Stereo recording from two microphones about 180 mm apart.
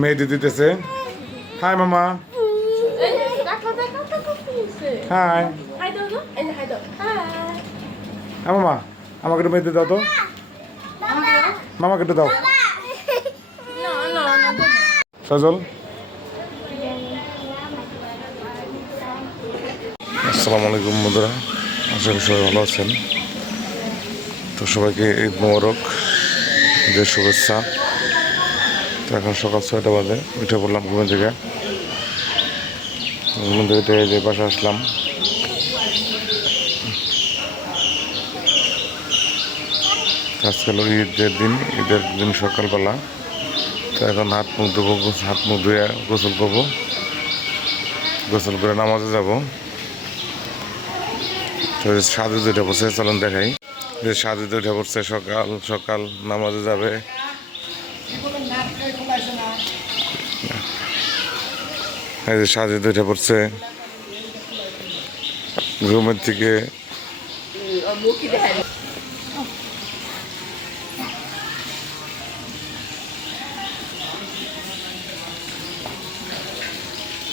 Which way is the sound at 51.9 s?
5° left (ahead or behind).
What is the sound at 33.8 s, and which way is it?
Speech, 15° left (ahead or behind).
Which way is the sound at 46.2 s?
25° left (ahead or behind).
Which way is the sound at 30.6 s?
15° left (ahead or behind).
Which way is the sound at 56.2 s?
15° left (ahead or behind).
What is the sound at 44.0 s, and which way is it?
Speech, 10° left (ahead or behind).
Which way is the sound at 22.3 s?
15° left (ahead or behind).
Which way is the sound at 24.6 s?
5° left (ahead or behind).